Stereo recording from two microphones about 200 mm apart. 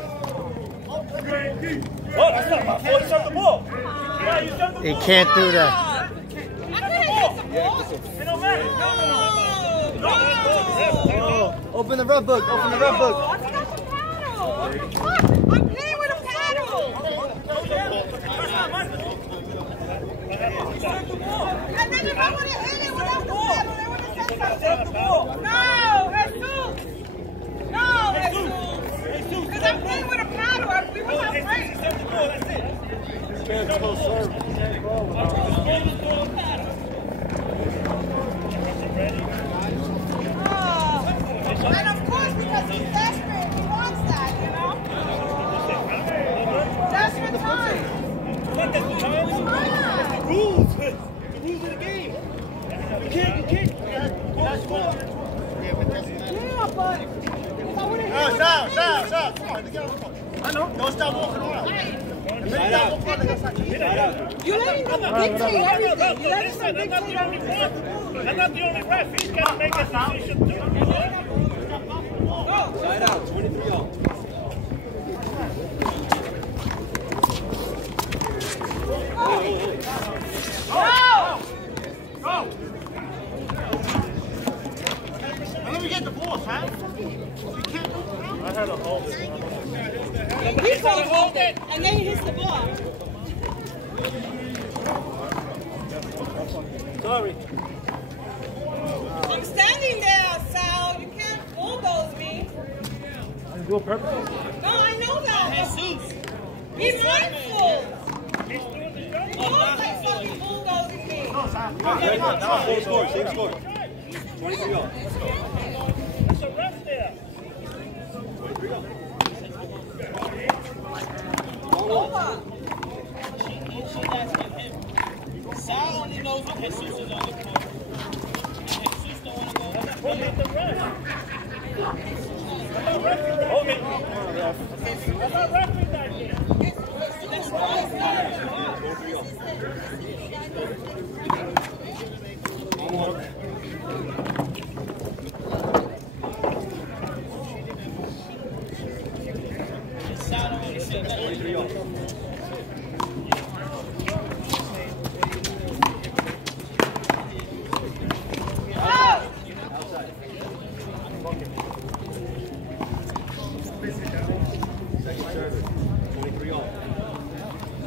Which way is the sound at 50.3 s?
45° left (ahead or behind).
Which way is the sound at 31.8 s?
40° left (ahead or behind).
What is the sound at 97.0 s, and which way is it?
Speech, 25° left (ahead or behind).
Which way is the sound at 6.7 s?
30° left (ahead or behind).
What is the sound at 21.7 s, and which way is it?
Speech, 10° right (ahead or behind).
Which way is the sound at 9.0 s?
30° left (ahead or behind).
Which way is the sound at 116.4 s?
45° left (ahead or behind).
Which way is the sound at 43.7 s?
15° right (ahead or behind).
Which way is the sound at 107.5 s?
45° right (ahead or behind).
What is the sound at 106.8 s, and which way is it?
A man's voice, 40° right (ahead or behind).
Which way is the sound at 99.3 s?
35° right (ahead or behind).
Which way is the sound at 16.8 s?
25° right (ahead or behind).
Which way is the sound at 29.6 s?
Centre (ahead or behind).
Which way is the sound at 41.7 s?
15° right (ahead or behind).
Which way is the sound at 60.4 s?
5° left (ahead or behind).